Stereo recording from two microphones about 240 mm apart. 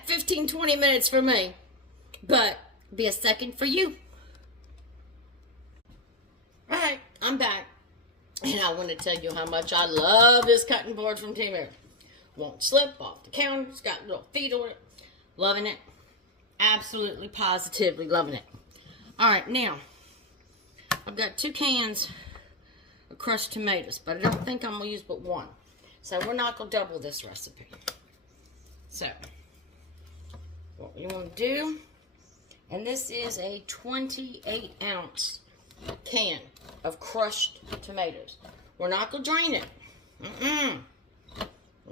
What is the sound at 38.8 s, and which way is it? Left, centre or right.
Speech, centre.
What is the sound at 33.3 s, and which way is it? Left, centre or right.
Speech, centre.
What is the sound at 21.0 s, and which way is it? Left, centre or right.
Speech, right.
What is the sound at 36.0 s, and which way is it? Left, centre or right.
Speech, centre.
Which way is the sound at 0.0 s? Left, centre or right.
Right.